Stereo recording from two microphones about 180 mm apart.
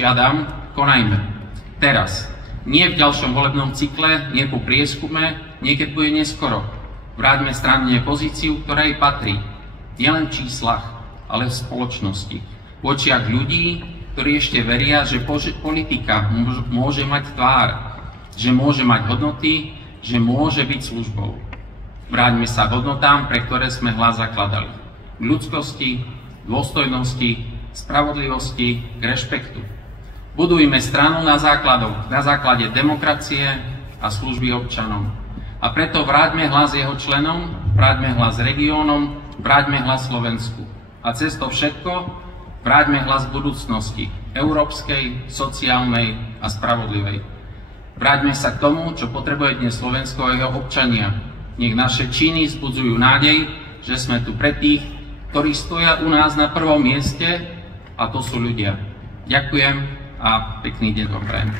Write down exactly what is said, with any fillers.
Žiadam, konajme. Teraz. Nie v ďalšom volebnom cykle, nie po prieskume, nie keď bude neskoro. Vráťme strane pozíciu, ktorá jej patrí. Nielen v číslach, ale v spoločnosti. V očiach ľudí, ktorí ešte veria, že politika môže mať tvár, že môže mať hodnoty, že môže byť službou. Vráťme sa k hodnotám, pre ktoré sme hlas zakladali. K ľudskosti, dôstojnosti, spravodlivosti, k rešpektu. Budujme stranu na, na základe demokracie a služby občanom. A preto vráťme hlas jeho členom, vráťme hlas regiónom, vráťme hlas Slovensku. A cez to všetko vráťme hlas budúcnosti, európskej, sociálnej a spravodlivej. Vráťme sa k tomu, čo potrebuje dnes Slovensko a jeho občania. Nech naše činy vzbudzujú nádej, že sme tu pre tých, ktorí stoja u nás na prvom mieste, a to sú ľudia. Ďakujem a pekný deň vám prajem.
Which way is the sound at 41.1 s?
25° left (ahead or behind).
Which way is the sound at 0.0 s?
20° left (ahead or behind).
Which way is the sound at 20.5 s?
25° left (ahead or behind).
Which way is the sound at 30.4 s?
20° left (ahead or behind).